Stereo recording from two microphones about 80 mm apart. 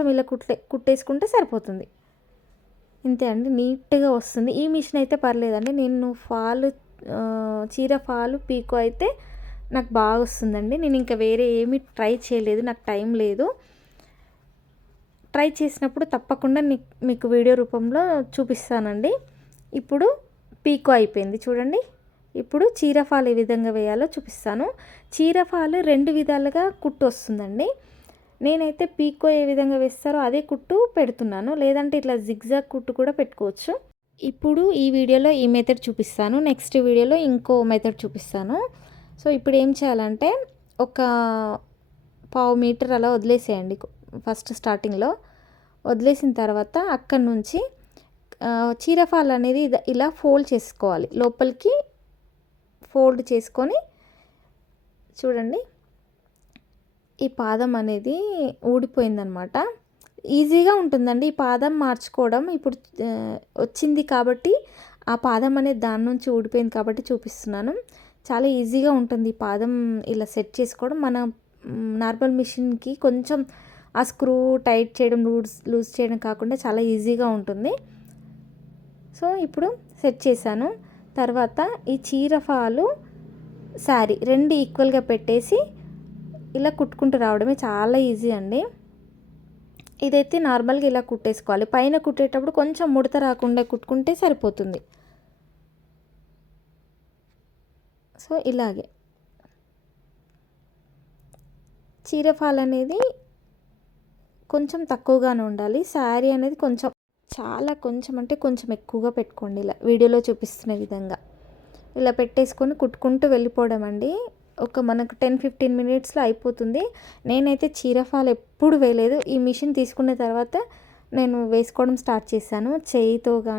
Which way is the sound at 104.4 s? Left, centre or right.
Left.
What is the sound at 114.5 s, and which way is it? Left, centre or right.
A woman's voice, left.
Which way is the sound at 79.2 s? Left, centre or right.
Left.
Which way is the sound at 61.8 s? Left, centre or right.
Left.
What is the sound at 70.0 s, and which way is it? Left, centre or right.
A woman's voice, left.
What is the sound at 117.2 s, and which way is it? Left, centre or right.
A woman's voice, left.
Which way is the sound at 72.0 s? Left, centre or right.
Left.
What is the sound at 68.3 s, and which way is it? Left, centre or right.
A woman's voice, left.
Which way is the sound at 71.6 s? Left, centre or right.
Centre.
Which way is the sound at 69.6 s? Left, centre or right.
Centre.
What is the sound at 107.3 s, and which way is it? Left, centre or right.
A woman's voice, left.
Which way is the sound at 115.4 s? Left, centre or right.
Left.